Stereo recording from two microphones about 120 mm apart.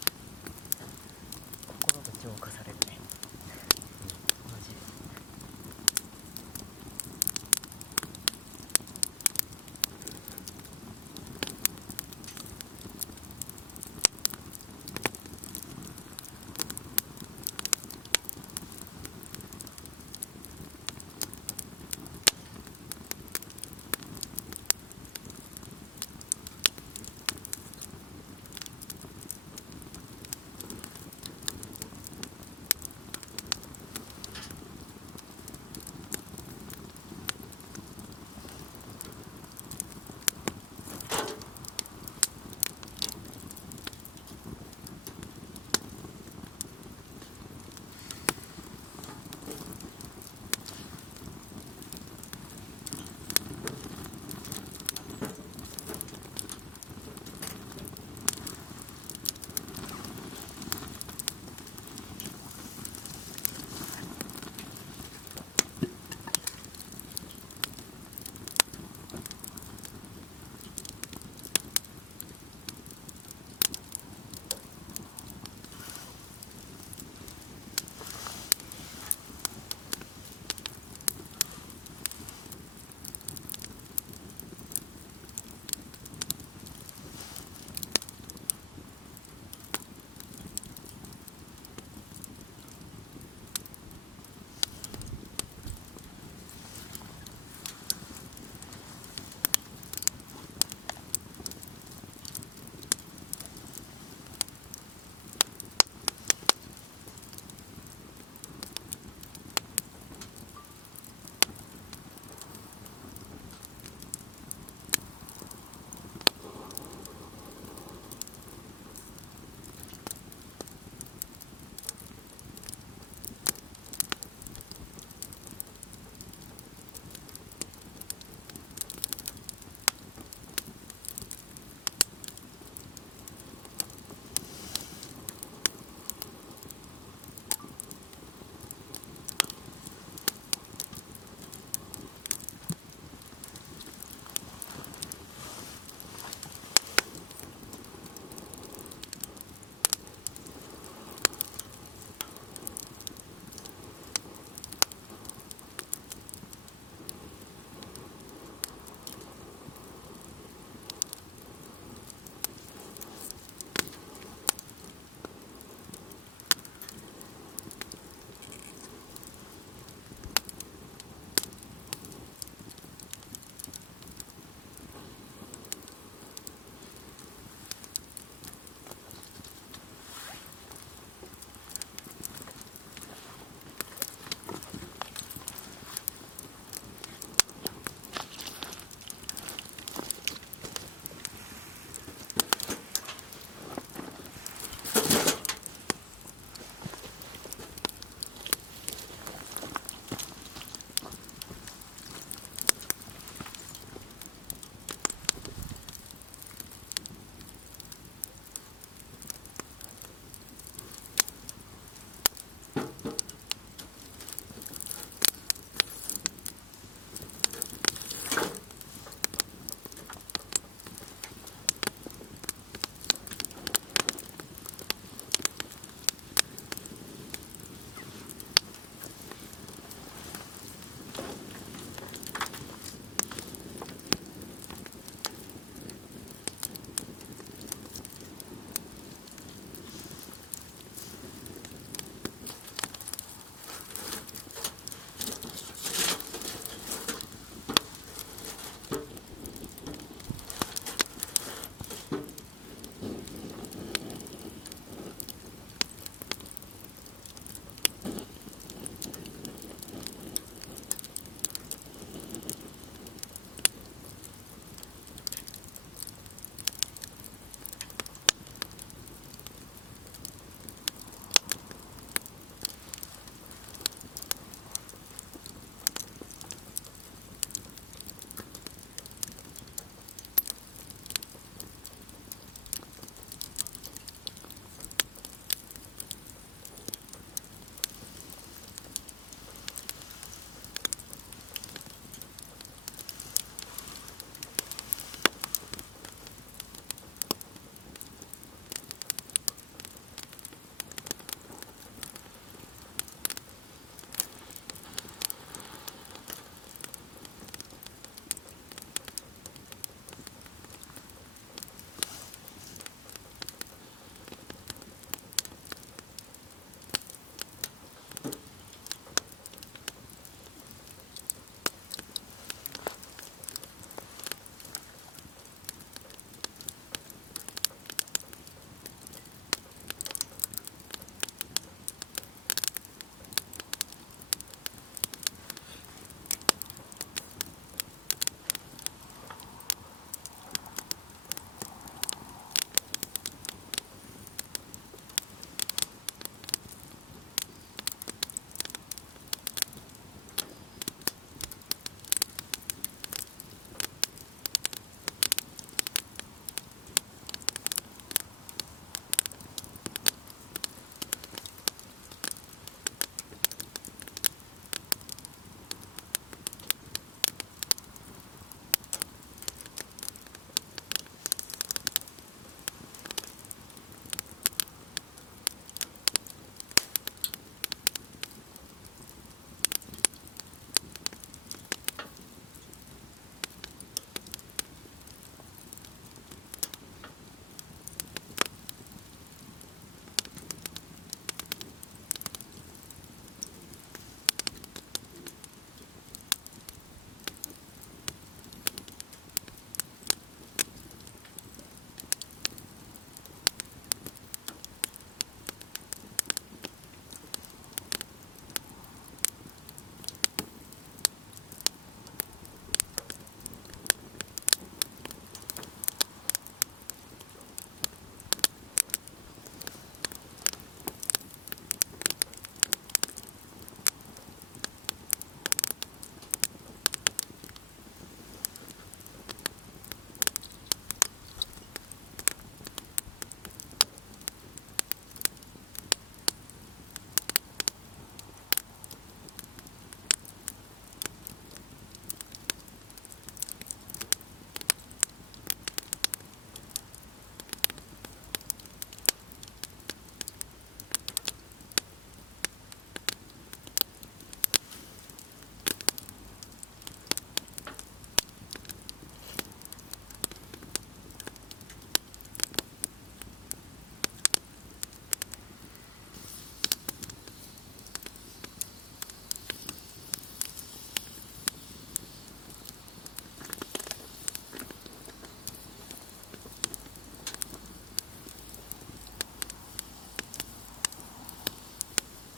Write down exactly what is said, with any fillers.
心が浄化されるね、うん、マジで。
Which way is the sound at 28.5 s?
15° left (ahead or behind).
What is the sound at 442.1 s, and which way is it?
Patter, 10° left (ahead or behind).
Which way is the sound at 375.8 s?
10° left (ahead or behind).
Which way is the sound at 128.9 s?
15° left (ahead or behind).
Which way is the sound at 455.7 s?
10° left (ahead or behind).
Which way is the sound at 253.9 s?
10° left (ahead or behind).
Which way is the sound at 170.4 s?
15° left (ahead or behind).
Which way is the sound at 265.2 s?
20° left (ahead or behind).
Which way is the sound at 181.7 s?
15° left (ahead or behind).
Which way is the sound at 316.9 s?
10° left (ahead or behind).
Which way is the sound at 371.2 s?
20° left (ahead or behind).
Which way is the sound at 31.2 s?
10° left (ahead or behind).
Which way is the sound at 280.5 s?
20° left (ahead or behind).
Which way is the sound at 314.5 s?
10° left (ahead or behind).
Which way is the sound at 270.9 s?
10° left (ahead or behind).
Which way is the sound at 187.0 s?
20° left (ahead or behind).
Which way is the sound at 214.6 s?
15° left (ahead or behind).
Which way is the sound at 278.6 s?
20° left (ahead or behind).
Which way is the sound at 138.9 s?
15° left (ahead or behind).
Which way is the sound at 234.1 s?
10° left (ahead or behind).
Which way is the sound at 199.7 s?
20° right (ahead or behind).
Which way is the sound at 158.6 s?
15° left (ahead or behind).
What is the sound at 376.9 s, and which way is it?
Patter, 10° left (ahead or behind).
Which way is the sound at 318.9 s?
5° left (ahead or behind).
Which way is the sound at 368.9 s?
15° left (ahead or behind).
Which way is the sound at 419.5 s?
10° left (ahead or behind).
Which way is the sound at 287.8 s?
5° left (ahead or behind).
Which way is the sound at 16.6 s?
15° left (ahead or behind).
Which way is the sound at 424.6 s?
10° left (ahead or behind).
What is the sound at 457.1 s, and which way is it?
Patter, 10° left (ahead or behind).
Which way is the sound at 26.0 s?
15° left (ahead or behind).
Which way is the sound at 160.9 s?
15° left (ahead or behind).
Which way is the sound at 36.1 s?
15° left (ahead or behind).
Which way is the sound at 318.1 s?
15° left (ahead or behind).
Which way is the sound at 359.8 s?
10° left (ahead or behind).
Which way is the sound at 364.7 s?
15° left (ahead or behind).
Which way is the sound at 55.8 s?
15° left (ahead or behind).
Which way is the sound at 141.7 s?
15° left (ahead or behind).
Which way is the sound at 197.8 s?
25° left (ahead or behind).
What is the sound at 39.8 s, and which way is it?
Patter, 20° left (ahead or behind).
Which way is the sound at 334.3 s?
10° left (ahead or behind).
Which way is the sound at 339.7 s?
10° left (ahead or behind).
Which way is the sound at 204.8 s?
10° left (ahead or behind).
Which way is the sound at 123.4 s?
20° left (ahead or behind).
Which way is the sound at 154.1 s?
20° left (ahead or behind).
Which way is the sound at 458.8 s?
20° left (ahead or behind).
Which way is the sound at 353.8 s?
10° left (ahead or behind).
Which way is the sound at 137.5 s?
20° left (ahead or behind).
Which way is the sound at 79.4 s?
15° left (ahead or behind).